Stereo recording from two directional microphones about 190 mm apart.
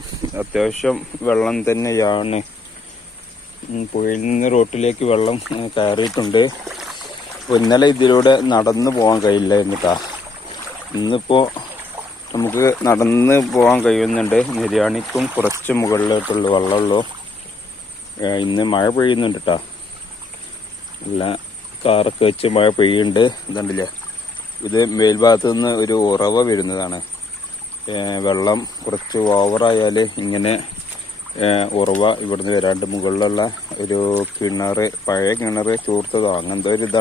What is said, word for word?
അത്യാവശ്യം വെള്ളം തന്നെയാണ്. പുഴയിൽ നിന്ന് റോട്ടിലേക്ക് വെള്ളം കയറിയിട്ടുണ്ട്. ഇന്നലെ ഇതിലൂടെ നടന്ന് പോകാൻ കഴിയില്ലായിരുന്നു കേട്ടോ. ഇന്നിപ്പോ നമുക്ക് നടന്ന് പോകാൻ കഴിയുന്നുണ്ട്. നിര്യാണിക്കും കുറച്ച് മുകളിലോട്ടുള്ള വെള്ളമുള്ളൂ. ഇന്ന് മഴ പെയ്യുന്നുണ്ട് കേട്ടോ. നല്ല കാറൊക്കെ വെച്ച് മഴ പെയ്യുന്നുണ്ട്. ഇതുണ്ടല്ലേ, ഇത് മേൽഭാഗത്തു നിന്ന് ഒരു ഉറവ വരുന്നതാണ്. വെള്ളം കുറച്ച് ഓവറായാൽ ഇങ്ങനെ ഉറവ ഇവിടുന്ന് വരാണ്ട് മുകളിലുള്ള ഒരു കിണറ്, പഴയ കിണറ് ചോർത്തതോ അങ്ങനത്തെ ഒരു ഇതാണ്.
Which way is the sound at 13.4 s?
Centre (ahead or behind).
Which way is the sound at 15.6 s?
15° left (ahead or behind).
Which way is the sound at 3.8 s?
40° left (ahead or behind).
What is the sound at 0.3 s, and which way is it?
Speech, centre (ahead or behind).